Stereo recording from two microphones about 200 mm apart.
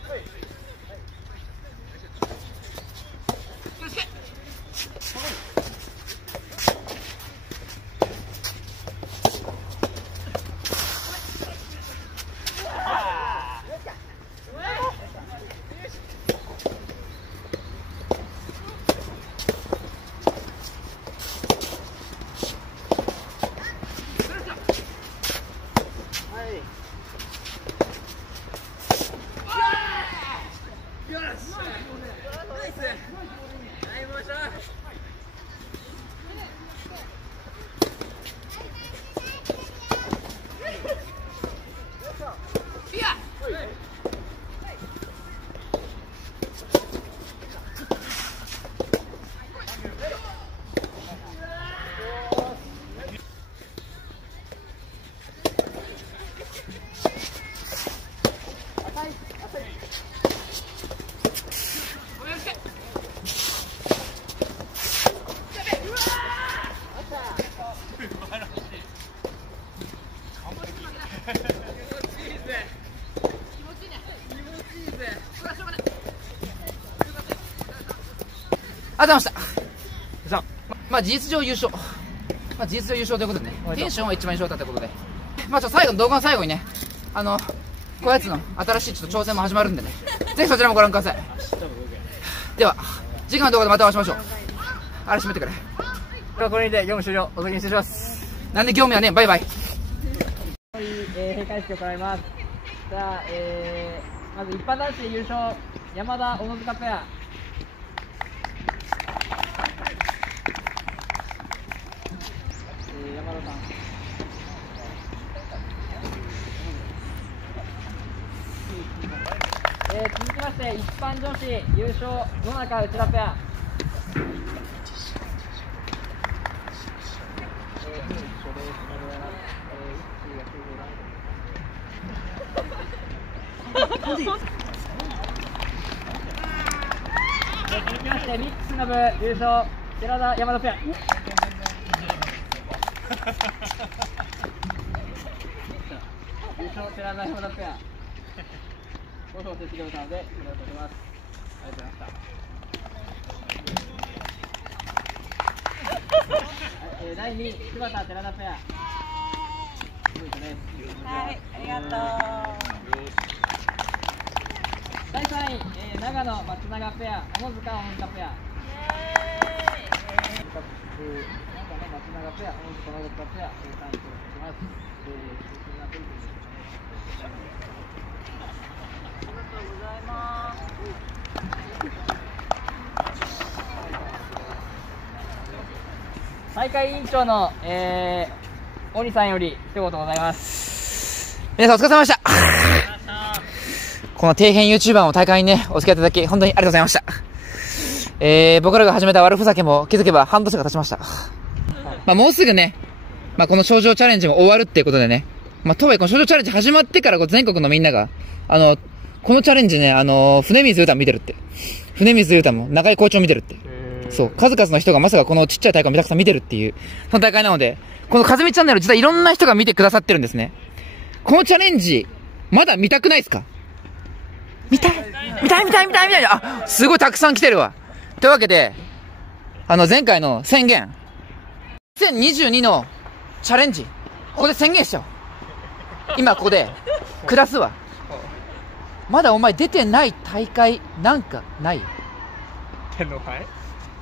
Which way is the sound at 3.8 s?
5° left (ahead or behind).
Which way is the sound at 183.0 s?
10° left (ahead or behind).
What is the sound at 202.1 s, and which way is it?
Speech, 50° right (ahead or behind).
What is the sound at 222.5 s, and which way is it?
Speech, 45° right (ahead or behind).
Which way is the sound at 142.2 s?
20° right (ahead or behind).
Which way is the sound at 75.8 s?
45° right (ahead or behind).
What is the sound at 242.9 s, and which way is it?
Speech, 25° right (ahead or behind).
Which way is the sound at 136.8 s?
Centre (ahead or behind).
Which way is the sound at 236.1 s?
15° left (ahead or behind).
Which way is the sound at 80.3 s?
15° left (ahead or behind).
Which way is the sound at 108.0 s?
Centre (ahead or behind).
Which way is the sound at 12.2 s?
5° left (ahead or behind).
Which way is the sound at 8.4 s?
20° left (ahead or behind).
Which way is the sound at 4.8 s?
10° left (ahead or behind).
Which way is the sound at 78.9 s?
10° right (ahead or behind).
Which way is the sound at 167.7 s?
30° right (ahead or behind).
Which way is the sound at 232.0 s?
15° left (ahead or behind).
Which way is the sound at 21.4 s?
50° right (ahead or behind).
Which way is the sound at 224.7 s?
15° right (ahead or behind).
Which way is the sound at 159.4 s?
40° right (ahead or behind).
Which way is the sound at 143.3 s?
15° right (ahead or behind).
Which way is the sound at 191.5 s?
Centre (ahead or behind).